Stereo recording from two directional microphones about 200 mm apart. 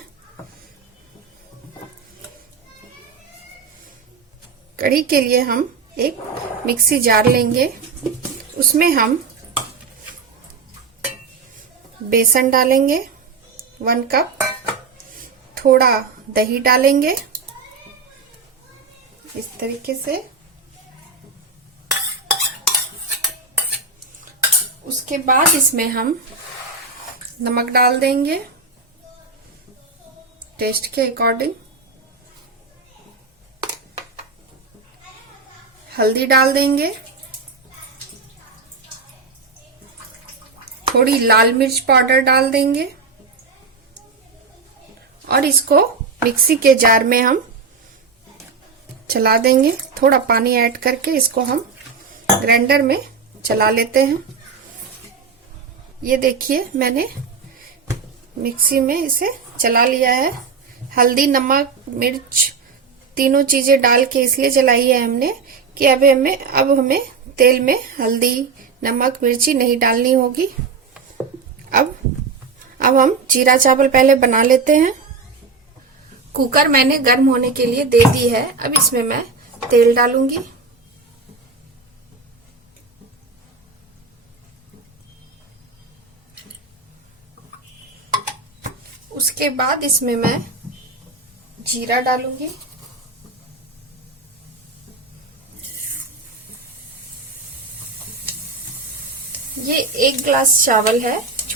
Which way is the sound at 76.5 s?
45° right (ahead or behind).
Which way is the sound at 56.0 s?
45° right (ahead or behind).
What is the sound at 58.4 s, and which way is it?
Speech, 45° right (ahead or behind).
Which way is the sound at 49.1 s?
50° right (ahead or behind).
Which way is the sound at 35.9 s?
50° right (ahead or behind).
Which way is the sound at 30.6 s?
50° right (ahead or behind).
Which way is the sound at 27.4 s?
50° right (ahead or behind).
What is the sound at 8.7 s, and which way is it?
A woman's voice, 45° right (ahead or behind).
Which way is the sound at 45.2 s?
50° right (ahead or behind).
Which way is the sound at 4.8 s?
50° right (ahead or behind).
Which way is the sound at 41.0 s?
50° right (ahead or behind).